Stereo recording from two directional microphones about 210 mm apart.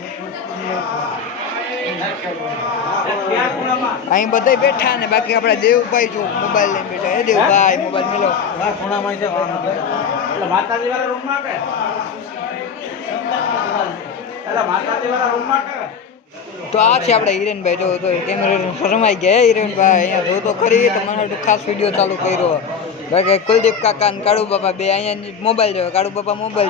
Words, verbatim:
અહીં બધા બેઠા ને બાકી આપડા દેવભાઈ જો મોબાઈલ લઈને બેઠા. એ દેવભાઈ મોબાઈલ મેલો ખૂણામાં છે એટલે માતાજી વાળા રૂમમાં કે એટલે માતાજી વાળા રૂમમાં કે. તો આ છે આપણે હિરેનભાઈ. જો તો કેમેરા શરમાઈ ગયા હિરેનભાઈ. અહીંયા જો તો ખરી તમારે ખાસ વિડીયો ચાલુ કર્યો. કુલદીપ કાકા ને કાળુ બાપા બે અહીંયા મોબાઈલ જોવે. કાળુ બાપા મોબાઈલ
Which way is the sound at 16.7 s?
30° left (ahead or behind).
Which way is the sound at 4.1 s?
40° left (ahead or behind).